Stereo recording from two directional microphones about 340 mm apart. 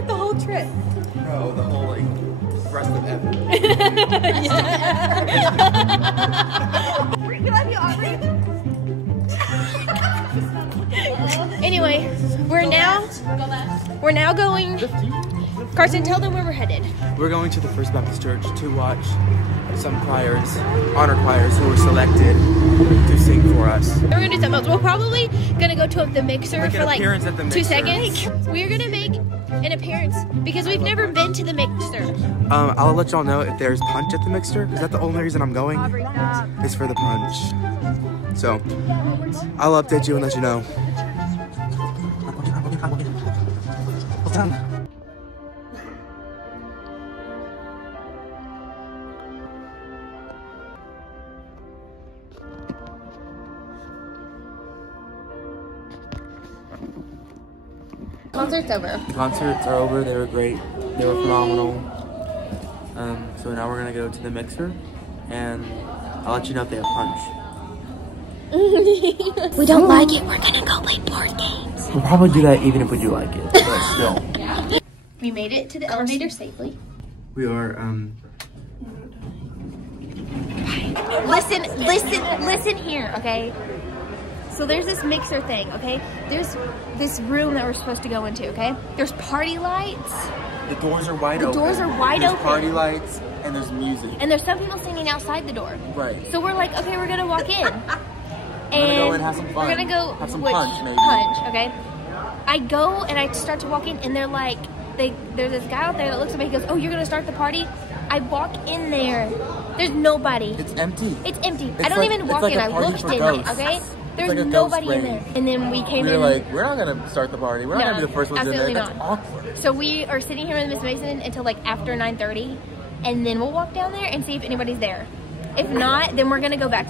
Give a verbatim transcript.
The whole trip. No, the whole like rest of heaven. We love you, Aubrey. Anyway, we're now we're now going. Carson, tell them where we're headed. We're going to the First Baptist Church to watch some choirs, honor choirs who were selected to sing for us. We're gonna do something else. We're probably gonna go to the mixer like for like two mixer. seconds. We're gonna make an appearance because we've never been to the mixer. Um, I'll let y'all know if there's punch at the mixer. Is that the only reason I'm going? It's for the punch. So I'll update you and let you know. Concerts over. The concerts are over. They were great. They were phenomenal. Um, so now we're gonna go to the mixer, and I'll let you know if they have punch. We don't like it. We're gonna go play board games. We'll probably do that even if we do like it, but still. We made it to the elevator safely. We are. Um. Listen, listen, listen here, okay? So there's this mixer thing, okay? There's this room that we're supposed to go into, okay? There's party lights. The doors are wide the open. The doors are wide there's open. There's party lights and there's music. And there's some people singing outside the door. Right. So we're like, okay, we're gonna walk in. and we're gonna go and have some fun. We're gonna go have some which, punch, maybe. Punch, okay? I go and I start to walk in, and they're like, they there's this guy out there that looks at me. He goes, "Oh, you're gonna start the party?" I walk in there. There's nobody. It's empty. It's empty. It's I don't like, even walk like in. I looked in it. Okay. There's like nobody in there. And then we came we in. We're like, we're not gonna start the party. We're no, not gonna be the first ones in there. That's not. awkward. So we are sitting here with Miss Mason until like after nine thirty, and then we'll walk down there and see if anybody's there. If not, then we're gonna go back.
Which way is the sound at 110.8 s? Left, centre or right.
Centre.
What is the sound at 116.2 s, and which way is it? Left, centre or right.
Speech, centre.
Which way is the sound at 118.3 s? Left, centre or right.
Centre.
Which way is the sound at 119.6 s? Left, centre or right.
Centre.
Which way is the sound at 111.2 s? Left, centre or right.
Centre.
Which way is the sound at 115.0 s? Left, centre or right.
Centre.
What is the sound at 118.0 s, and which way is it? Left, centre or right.
Speech, centre.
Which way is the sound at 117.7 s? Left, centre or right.
Centre.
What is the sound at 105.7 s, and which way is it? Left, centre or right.
A woman's voice, centre.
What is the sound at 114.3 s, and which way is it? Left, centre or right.
Speech, centre.